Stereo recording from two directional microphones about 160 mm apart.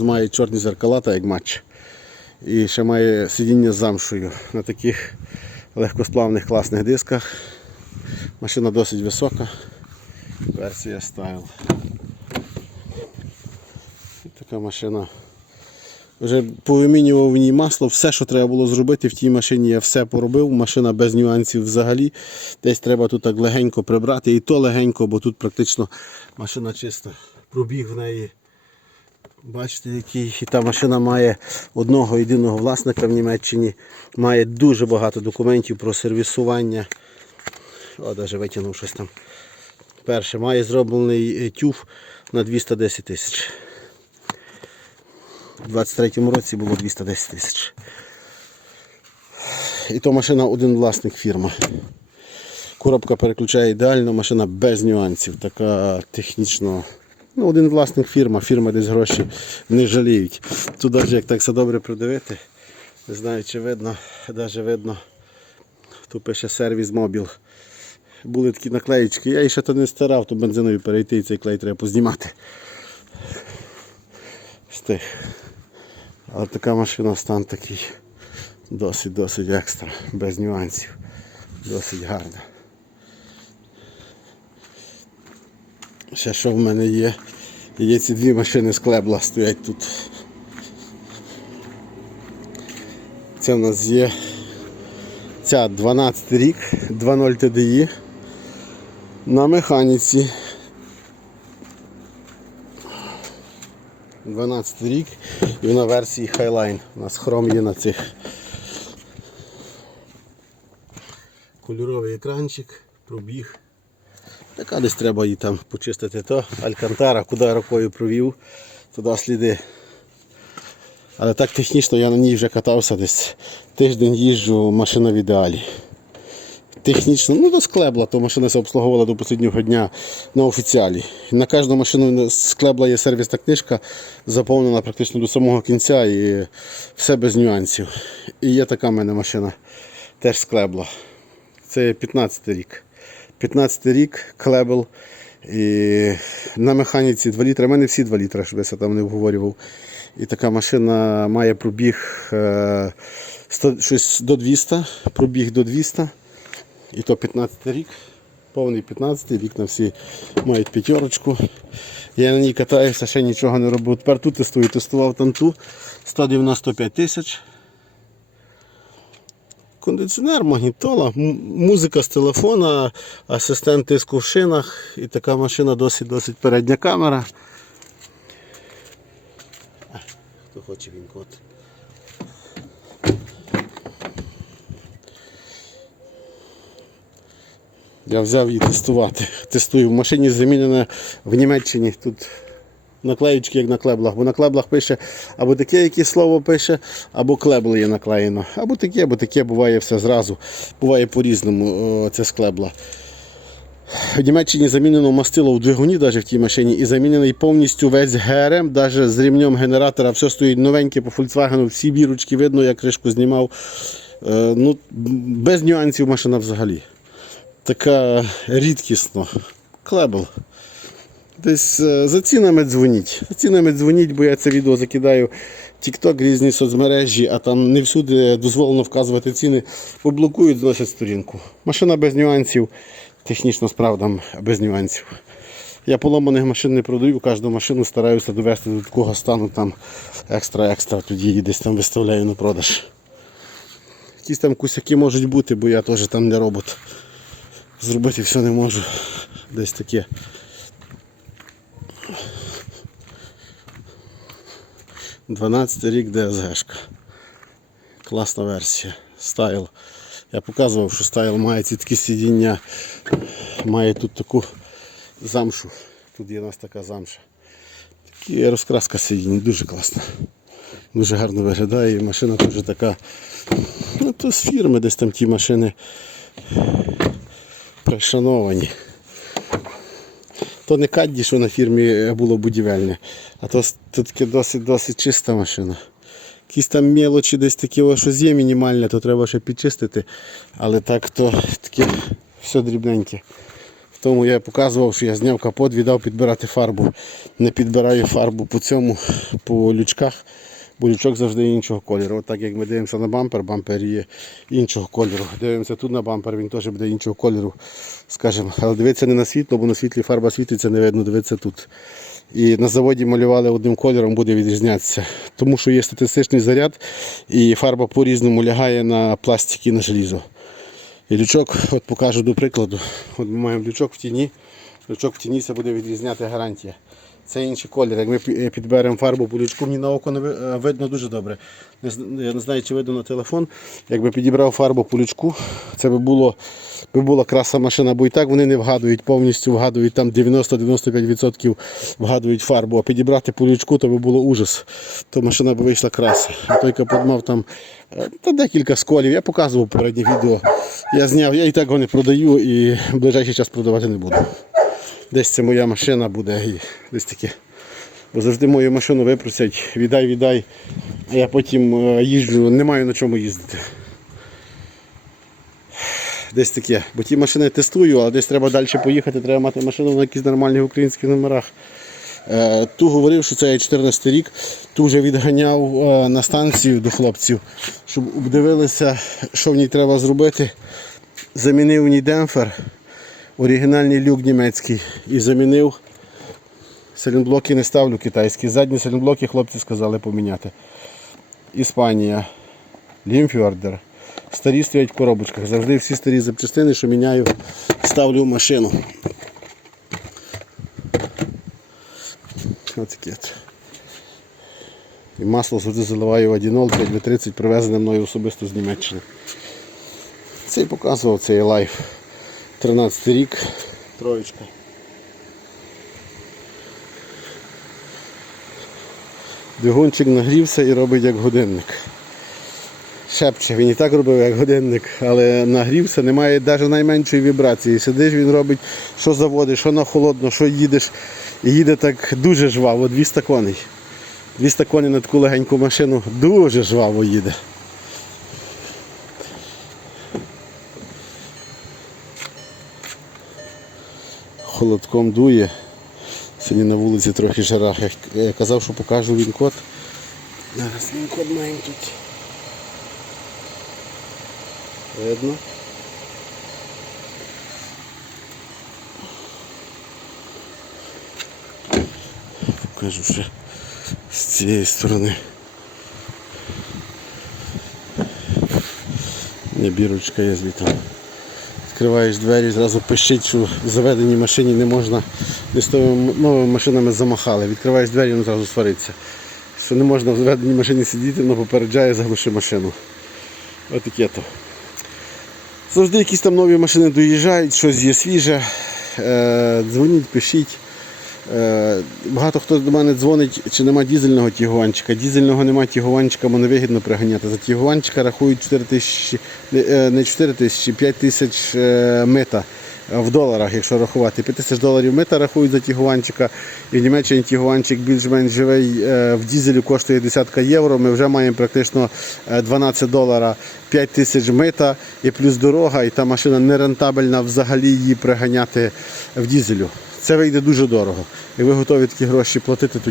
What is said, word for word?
Має чорні зеркала, так як матч. І ще має сидіння з замшою на таких легкосплавних класних дисках. Машина досить висока. Версія Style. І така машина. Вже повимінював в ній масло, все, що треба було зробити в тій машині, я все поробив. Машина без нюансів взагалі. Десь треба тут так легенько прибрати, і то легенько, бо тут практично машина чиста. Пробіг в неї, бачите, який. І та машина має одного єдиного власника в Німеччині. Має дуже багато документів про сервісування. О, навіть витягнув щось там. Перше, має зроблений тюф на двісті десять тисяч. У двадцять третьому році було двісті десять тисяч. І то машина один власник фірма. Коробка переключає ідеально, машина без нюансів. Така технічно. Ну, один власник фірма, фірма десь гроші не жаліють. Тут навіть як так все добре придивити, не знаю чи видно, навіть видно, тут пише сервіс мобіл. Були такі наклеїчки, я ще то не старав, то бензинові перейти і цей клей треба познімати. Стих. Але така машина, стан такий досить-досить екстра, без нюансів, досить гарна. Ще що в мене є, є ці дві машини з Клебла стоять тут. Це в нас є ця дванадцятий рік, два нуль Т Д І на механіці. дванадцятий рік і вона версії Highline. У нас хром є на цих. Кольоровий екранчик, пробіг. Така десь треба її там почистити. То Алькантара, куди рукою провів, туди сліди. Але так технічно я на ній вже катався десь. Тиждень їжджу, машина в ідеалі. Технічно, ну до Склебла, то машина се обслуговувала до останнього дня на офіціалі. На кожну машину з Склебла є сервісна книжка, заповнена практично до самого кінця і все без нюансів. І є така в мене машина, теж з Клебла. Це п'ятнадцятий рік. п'ятнадцятий рік, Клебл. І на механіці два літри, у мене всі два літри, щоб я це там не обговорював. І така машина має пробіг е, сто, щось до двісті, пробіг до двісті. І то п'ятнадцятий рік, повний п'ятнадцятий рік, на всі мають п'ятерочку. Я на ній катаюся, ще нічого не робив. Тепер тут тестую, тестував там ту, сто дев'яносто п'ять тисяч. Кондиціонер, магнітола, музика з телефона, асистент тиску в шинах. І така машина досить-досить передня камера. Хто хоче він код. Я взяв її тестувати. Тестую. В машині замінена в Німеччині. Тут наклеючки як на Клеблах. Бо на Клеблах пише або таке якесь слово пише, або Клебл є наклеєно. Або таке, або таке, буває все зразу. Буває по-різному. Це з Клебла. В Німеччині замінено мастило в двигуні, навіть в тій машині, і замінений повністю весь Г Р М, навіть з рівнем генератора. Все стоїть новеньке по Volkswagen, всі бірочки видно, я кришку знімав. Ну, без нюансів машина взагалі. Така рідкісно. Клебл. Десь за цінами дзвоніть. За цінами дзвоніть, бо я це відео закидаю в TikTok, різні соцмережі, а там не всюди дозволено вказувати ціни. Поблокують, зносять сторінку. Машина без нюансів, технічно справда без нюансів. Я поломаних машин не продаю, кожну машину стараюся довести до такого стану, там екстра-екстра, тоді її десь там виставляю на продаж. Якісь там кусяки можуть бути, бо я теж там не робот. Зробити все не можу. Десь таке. дванадцятий рік Д С Г-шка. Класна версія. Style. Я показував, що Style має ці такі сидіння. Має тут таку замшу. Тут є у нас така замша. І розкраска сидінь дуже класна. Дуже гарно виглядає. І машина теж така, ну то з фірми десь там ті машини пришановані. То не Кадді, що на фірмі було будівельне, а то, то таки досить-досить чиста машина. Якісь там мелочі десь такі, що є мінімальне, то треба ще підчистити, але так то таке все дрібненьке. Тому я показував, що я зняв капот, віддав підбирати фарбу. Не підбираю фарбу по цьому, по лючках, бо лючок завжди є іншого кольору. От так як ми дивимося на бампер, бампер є іншого кольору. Дивимося тут на бампер, він теж буде іншого кольору, скажімо. Але дивитися не на світло, бо на світлі фарба світиться, не видно, дивитися тут. І на заводі малювали одним кольором, буде відрізнятися. Тому що є статистичний заряд і фарба по-різному лягає на пластик і на желізо. І лючок, от покажу до прикладу, от ми маємо лючок в тіні, лючок в тіні це буде відрізняти гарантія. Це інший колір, як ми підберемо фарбу по лючку, мені на око не видно дуже добре. Я не знаю, чи видно на телефон, якби підібрав фарбу по лючку, це би, було, би була краса машина, бо і так вони не вгадують, повністю вгадують, там дев'яносто - дев'яносто п'ять відсотків вгадують фарбу, а підібрати по лючку, то би було ужас, то машина би вийшла краса. А той капот мав там та декілька сколів, я показував попереднє відео, я зняв, я і так його не продаю і в ближайший час продавати не буду. Десь це моя машина буде і десь таке. Бо завжди мою машину випросять, віддай, віддай, а я потім їжджу, не маю на чому їздити. Десь таке. Бо ті машини тестую, але десь треба далі поїхати, треба мати машину на якісь нормальних українських номерах. Ту говорив, що це чотирнадцятий рік, ту вже відганяв на станцію до хлопців, щоб обдивилися, що в ній треба зробити. Замінив в ній демпфер. Оригінальний люк німецький і замінив. Сайлентблоки не ставлю китайські. Задні сайлентблоки хлопці сказали поміняти. Іспанія. Лімфьордер. Старі стоять в коробочках. Завжди всі старі запчастини, що міняю, ставлю в машину. Ось таке. І масло завжди заливаю в один ноль п'ять ві тридцять, привезене мною особисто з Німеччини. Це і показував цей лайф. тринадцятий рік, троєчка. Двигунчик нагрівся і робить як годинник. Шепче, він і так робив як годинник, але нагрівся, немає навіть найменшої вібрації. Сидиш, він робить, що заводиш, що на холодно, що їдеш. І їде так дуже жваво, двісті коней. двісті коней на таку легеньку машину дуже жваво їде. Холодком дує. Сьогодні на вулиці трохи жара. Я казав, що покажу він-код. Зараз він-код маємо тут. Видно? Покажу ще з цієї сторони. Не бірочка є звідти. Відкриваєш двері, зразу пищить, що в заведеній машині не можна, не з тими новими машинами замахали. Відкриваєш двері, він зразу свариться. Що не можна в заведеній машині сидіти, але попереджає, заглуши машину. Ось таке то. Завжди якісь там нові машини доїжджають, щось є свіже. Дзвоніть, пишіть. Багато хто до мене дзвонить, чи нема дізельного тігуанчика. Дізельного нема тігуанчика, бо не вигідно приганяти. За тігуанчика рахують чотири тисячі, не чотири тисячі, п'ять тисяч мита в доларах, якщо рахувати. п'ять тисяч доларів мита рахують за тігуанчика. І в Німеччині тігуанчик більш-менш живий в дізелю коштує десятка євро. Ми вже маємо практично дванадцять доларів, п'ять тисяч мита і плюс дорога. І та машина нерентабельна взагалі її приганяти в дізелю. Це вийде дуже дорого. І ви готові такі гроші платити,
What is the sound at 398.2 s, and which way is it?
Speech, 65° left (ahead or behind).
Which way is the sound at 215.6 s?
20° left (ahead or behind).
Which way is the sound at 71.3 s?
40° left (ahead or behind).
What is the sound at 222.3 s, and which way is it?
Speech, 20° left (ahead or behind).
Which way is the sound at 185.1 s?
30° left (ahead or behind).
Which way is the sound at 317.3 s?
35° left (ahead or behind).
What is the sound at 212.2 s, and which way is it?
Speech, 35° left (ahead or behind).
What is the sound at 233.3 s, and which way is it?
Speech, 10° right (ahead or behind).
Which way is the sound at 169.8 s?
55° left (ahead or behind).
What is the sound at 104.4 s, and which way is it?
Speech, 25° left (ahead or behind).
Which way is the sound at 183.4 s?
30° left (ahead or behind).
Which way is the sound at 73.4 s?
10° left (ahead or behind).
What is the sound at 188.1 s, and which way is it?
Speech, 40° left (ahead or behind).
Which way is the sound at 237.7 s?
15° left (ahead or behind).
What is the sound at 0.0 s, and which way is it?
Speech, 40° left (ahead or behind).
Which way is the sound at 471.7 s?
30° left (ahead or behind).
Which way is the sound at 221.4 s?
75° left (ahead or behind).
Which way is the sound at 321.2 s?
70° left (ahead or behind).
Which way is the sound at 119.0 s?
5° left (ahead or behind).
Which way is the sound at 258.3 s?
40° left (ahead or behind).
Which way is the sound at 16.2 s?
40° left (ahead or behind).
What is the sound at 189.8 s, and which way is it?
Speech, 30° left (ahead or behind).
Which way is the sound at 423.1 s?
25° left (ahead or behind).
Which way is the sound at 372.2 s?
25° left (ahead or behind).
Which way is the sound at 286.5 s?
55° left (ahead or behind).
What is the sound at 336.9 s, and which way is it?
Speech, 15° left (ahead or behind).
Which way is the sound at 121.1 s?
45° left (ahead or behind).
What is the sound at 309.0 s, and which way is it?
Speech, 20° left (ahead or behind).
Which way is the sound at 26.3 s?
10° right (ahead or behind).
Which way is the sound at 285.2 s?
30° left (ahead or behind).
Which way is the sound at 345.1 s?
60° left (ahead or behind).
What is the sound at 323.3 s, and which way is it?
A man's voice, 10° left (ahead or behind).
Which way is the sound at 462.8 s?
60° left (ahead or behind).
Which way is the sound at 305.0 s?
15° left (ahead or behind).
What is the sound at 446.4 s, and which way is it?
Speech, 55° left (ahead or behind).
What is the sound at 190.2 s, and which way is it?
Speech, 35° left (ahead or behind).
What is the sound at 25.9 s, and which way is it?
Speech, 15° left (ahead or behind).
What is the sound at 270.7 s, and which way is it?
Speech, 85° left.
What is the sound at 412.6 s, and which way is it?
Speech, 35° left (ahead or behind).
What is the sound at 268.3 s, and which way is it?
Speech, 45° left (ahead or behind).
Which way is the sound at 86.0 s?
50° left (ahead or behind).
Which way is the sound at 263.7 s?
30° left (ahead or behind).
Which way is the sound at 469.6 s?
40° left (ahead or behind).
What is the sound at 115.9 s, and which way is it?
Speech, 5° left (ahead or behind).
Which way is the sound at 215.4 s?
40° left (ahead or behind).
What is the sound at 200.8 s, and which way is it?
Speech, 55° left (ahead or behind).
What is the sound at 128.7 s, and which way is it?
Speech, 5° left (ahead or behind).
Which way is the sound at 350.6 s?
75° left (ahead or behind).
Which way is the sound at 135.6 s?
30° left (ahead or behind).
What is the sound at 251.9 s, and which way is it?
Dog, 45° left (ahead or behind).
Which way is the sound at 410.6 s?
20° left (ahead or behind).